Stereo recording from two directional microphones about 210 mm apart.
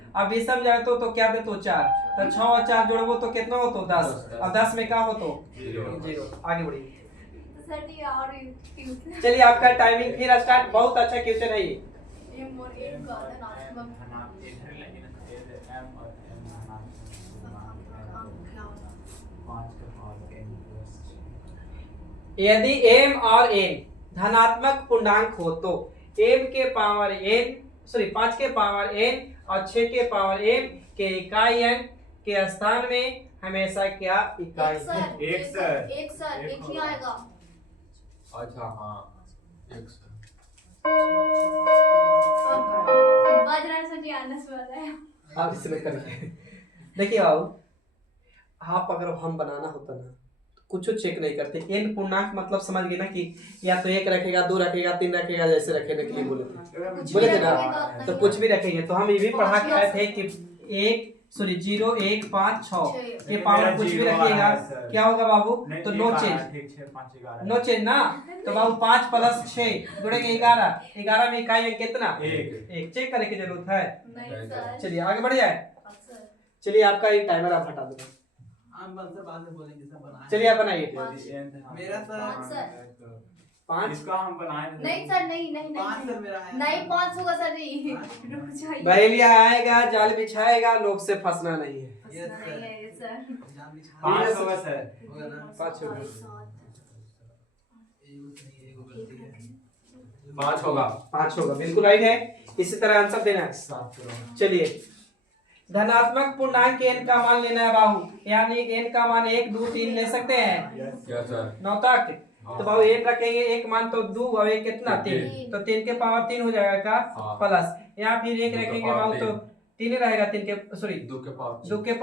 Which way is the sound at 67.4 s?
15° right (ahead or behind).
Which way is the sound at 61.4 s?
20° right (ahead or behind).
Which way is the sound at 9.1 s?
10° left (ahead or behind).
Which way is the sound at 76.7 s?
15° left (ahead or behind).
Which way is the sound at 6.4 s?
5° right (ahead or behind).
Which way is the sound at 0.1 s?
15° right (ahead or behind).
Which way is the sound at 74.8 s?
15° left (ahead or behind).